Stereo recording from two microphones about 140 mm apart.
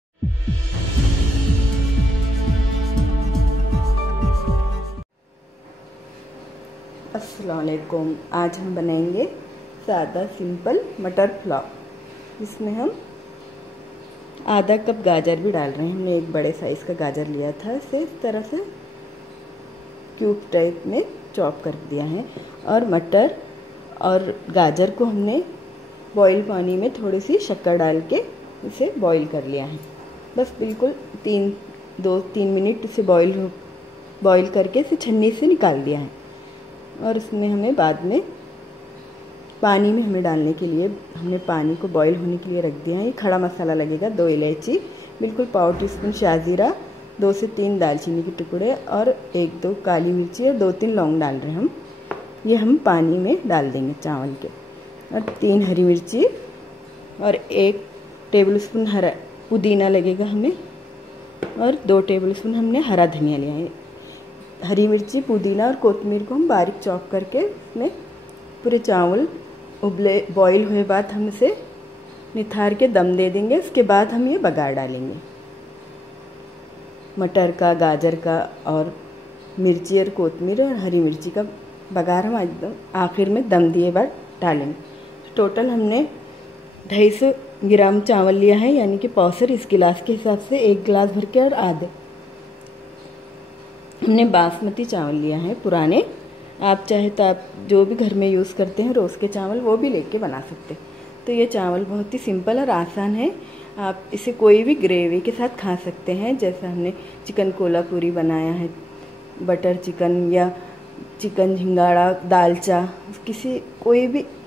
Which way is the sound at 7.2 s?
30° left (ahead or behind).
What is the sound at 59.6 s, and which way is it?
A woman's voice, 40° left (ahead or behind).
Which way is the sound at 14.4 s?
45° left (ahead or behind).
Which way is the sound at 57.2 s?
40° left (ahead or behind).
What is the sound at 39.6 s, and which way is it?
A woman's voice, 25° left (ahead or behind).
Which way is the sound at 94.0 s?
40° left (ahead or behind).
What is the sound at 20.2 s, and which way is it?
A woman's voice, 20° left (ahead or behind).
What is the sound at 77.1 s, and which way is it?
A woman's voice, 30° left (ahead or behind).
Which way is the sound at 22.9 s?
30° left (ahead or behind).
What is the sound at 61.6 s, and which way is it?
A woman's voice, 35° left (ahead or behind).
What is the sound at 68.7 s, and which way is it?
A woman's voice, 20° left (ahead or behind).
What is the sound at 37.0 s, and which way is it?
A woman's voice, 30° left (ahead or behind).